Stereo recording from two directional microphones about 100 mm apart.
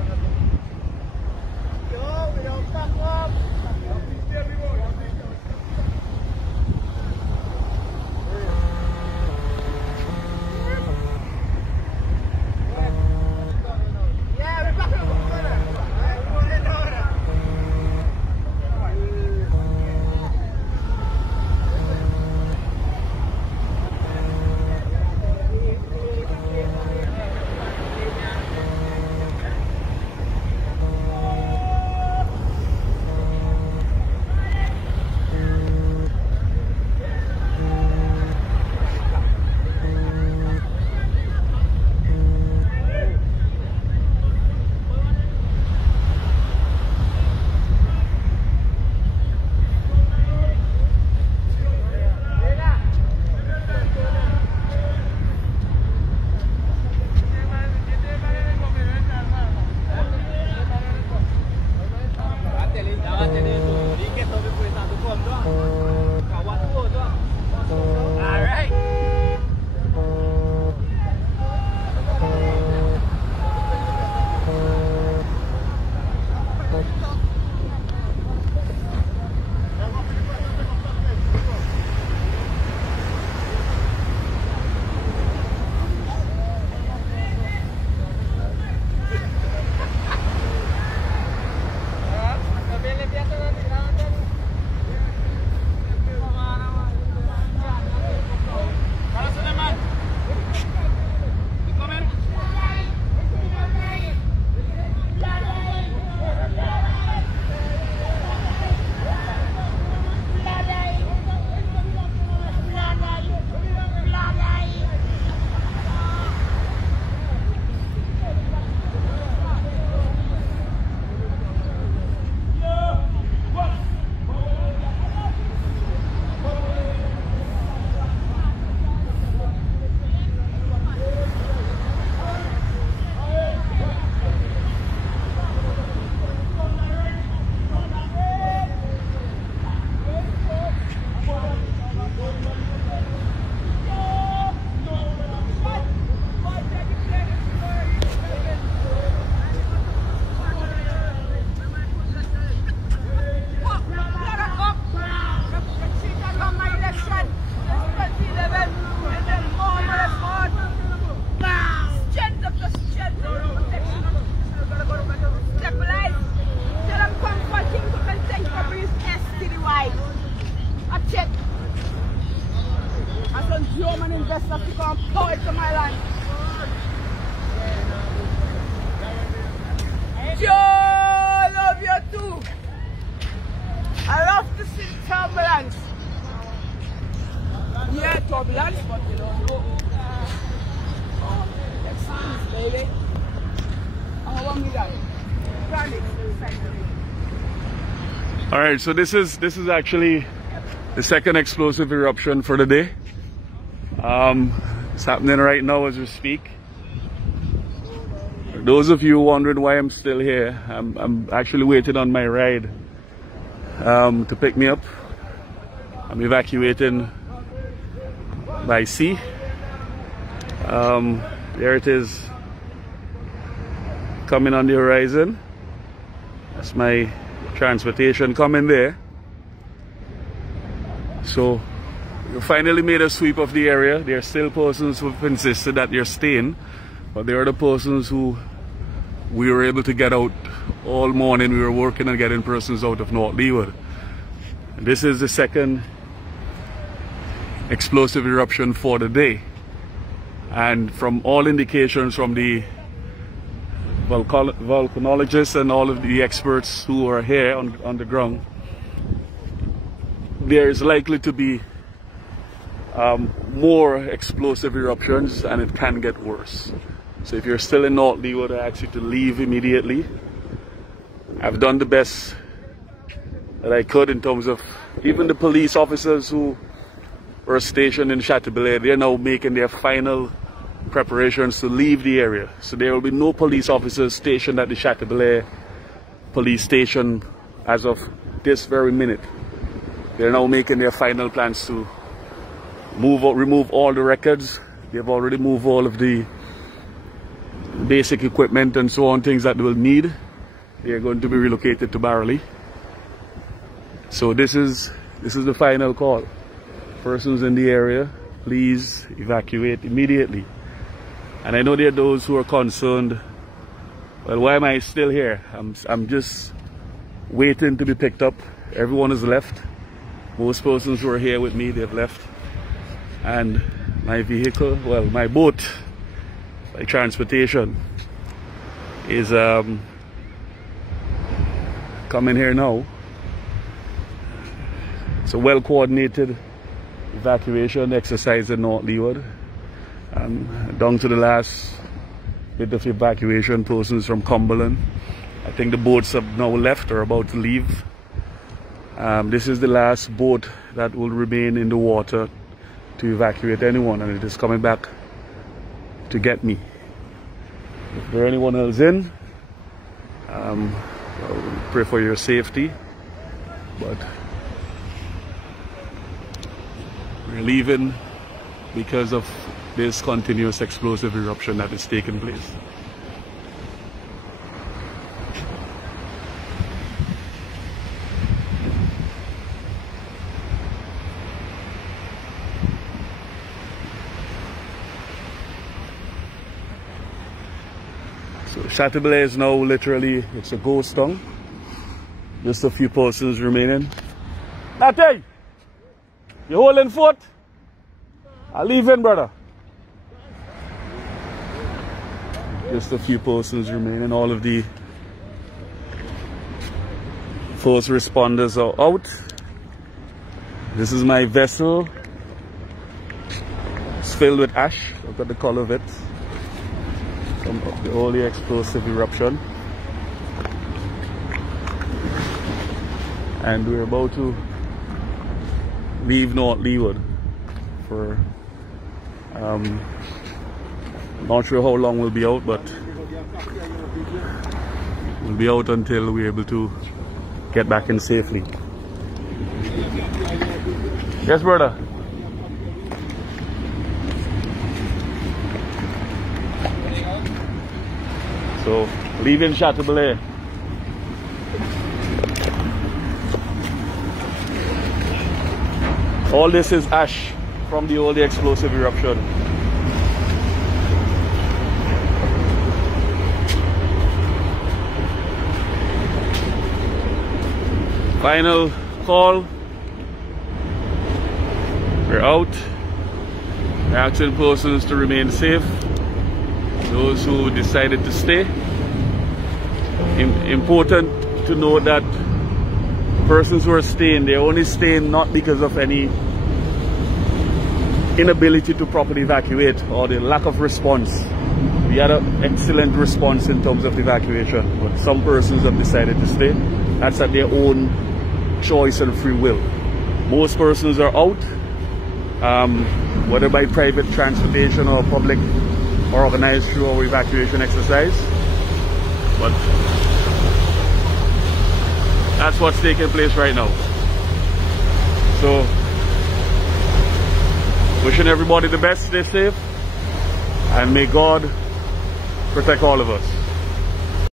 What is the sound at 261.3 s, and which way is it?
Speech, 20° left (ahead or behind).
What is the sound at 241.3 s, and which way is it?
Speech, 10° left (ahead or behind).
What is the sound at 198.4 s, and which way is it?
Speech, centre (ahead or behind).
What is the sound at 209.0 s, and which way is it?
Speech, 20° left (ahead or behind).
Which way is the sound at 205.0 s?
30° left (ahead or behind).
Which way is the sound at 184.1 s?
30° left (ahead or behind).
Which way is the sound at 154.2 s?
Centre (ahead or behind).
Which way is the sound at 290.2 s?
10° left (ahead or behind).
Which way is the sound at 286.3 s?
Centre (ahead or behind).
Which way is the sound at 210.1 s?
Centre (ahead or behind).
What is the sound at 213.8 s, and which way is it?
Speech, 35° left (ahead or behind).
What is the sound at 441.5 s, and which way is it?
Speech, 10° left (ahead or behind).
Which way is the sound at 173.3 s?
20° left (ahead or behind).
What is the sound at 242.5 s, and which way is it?
Speech, centre (ahead or behind).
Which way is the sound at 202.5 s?
Centre (ahead or behind).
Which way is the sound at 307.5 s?
5° left (ahead or behind).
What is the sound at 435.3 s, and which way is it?
Speech, 5° left (ahead or behind).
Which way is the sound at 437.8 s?
35° left (ahead or behind).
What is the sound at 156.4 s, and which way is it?
Vehicle, 5° right (ahead or behind).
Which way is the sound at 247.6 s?
Centre (ahead or behind).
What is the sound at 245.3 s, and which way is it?
Speech, 5° right (ahead or behind).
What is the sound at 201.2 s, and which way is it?
Speech, centre (ahead or behind).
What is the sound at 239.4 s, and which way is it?
Speech, centre (ahead or behind).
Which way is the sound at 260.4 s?
Centre (ahead or behind).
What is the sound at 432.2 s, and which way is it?
Speech, centre (ahead or behind).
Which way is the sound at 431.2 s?
25° left (ahead or behind).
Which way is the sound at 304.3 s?
20° left (ahead or behind).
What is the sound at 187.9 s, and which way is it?
Vehicle, 80° left.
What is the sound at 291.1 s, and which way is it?
Speech, 5° left (ahead or behind).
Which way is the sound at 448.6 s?
20° left (ahead or behind).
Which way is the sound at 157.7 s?
15° left (ahead or behind).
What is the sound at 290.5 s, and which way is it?
Speech, 25° left (ahead or behind).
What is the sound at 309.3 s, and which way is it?
Speech, 5° left (ahead or behind).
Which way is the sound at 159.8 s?
5° left (ahead or behind).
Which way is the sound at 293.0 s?
10° left (ahead or behind).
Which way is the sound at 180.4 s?
55° left (ahead or behind).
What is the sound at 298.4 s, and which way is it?
Speech, 20° left (ahead or behind).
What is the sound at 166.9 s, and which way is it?
Hubbub, 10° left (ahead or behind).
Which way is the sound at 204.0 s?
Centre (ahead or behind).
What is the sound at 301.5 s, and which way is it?
Speech, 15° left (ahead or behind).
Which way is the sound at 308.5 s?
15° left (ahead or behind).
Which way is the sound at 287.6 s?
15° left (ahead or behind).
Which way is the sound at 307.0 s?
10° left (ahead or behind).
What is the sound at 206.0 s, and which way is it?
Speech, 10° left (ahead or behind).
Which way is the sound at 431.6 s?
15° left (ahead or behind).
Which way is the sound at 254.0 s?
15° right (ahead or behind).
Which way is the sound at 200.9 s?
15° left (ahead or behind).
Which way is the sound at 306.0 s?
25° left (ahead or behind).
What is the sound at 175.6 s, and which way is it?
Vehicle, 45° left (ahead or behind).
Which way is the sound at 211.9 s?
5° left (ahead or behind).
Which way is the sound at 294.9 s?
25° left (ahead or behind).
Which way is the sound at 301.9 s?
Centre (ahead or behind).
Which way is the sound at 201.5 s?
15° left (ahead or behind).